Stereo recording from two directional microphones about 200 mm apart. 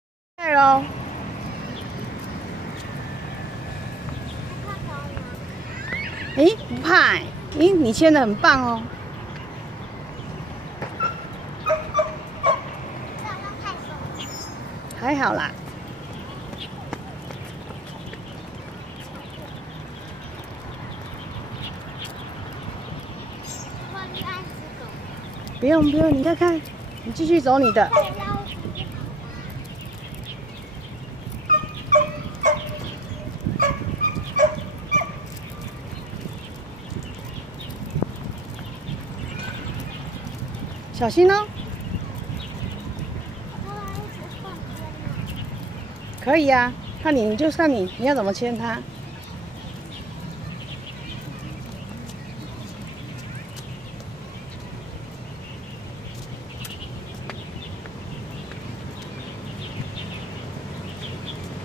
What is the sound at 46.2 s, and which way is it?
Speech, centre (ahead or behind).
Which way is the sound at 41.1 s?
Centre (ahead or behind).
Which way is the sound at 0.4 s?
5° right (ahead or behind).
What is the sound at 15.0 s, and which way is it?
Speech, centre (ahead or behind).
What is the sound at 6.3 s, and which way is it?
Speech, centre (ahead or behind).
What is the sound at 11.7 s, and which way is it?
Dog, 25° right (ahead or behind).